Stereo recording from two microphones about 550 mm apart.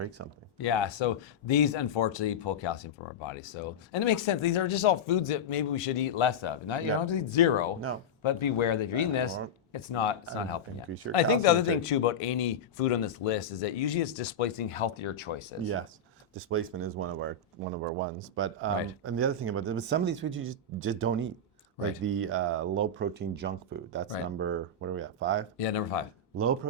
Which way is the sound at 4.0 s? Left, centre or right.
Left.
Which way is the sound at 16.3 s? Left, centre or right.
Right.